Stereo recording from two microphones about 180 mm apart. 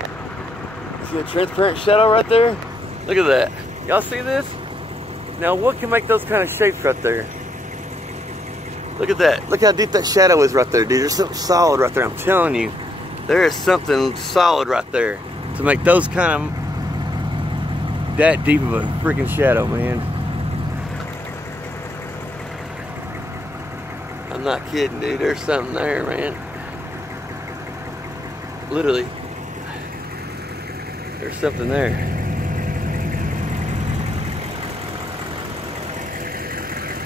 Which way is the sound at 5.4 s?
10° right (ahead or behind).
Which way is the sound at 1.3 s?
30° left (ahead or behind).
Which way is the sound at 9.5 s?
20° right (ahead or behind).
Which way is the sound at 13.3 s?
Centre (ahead or behind).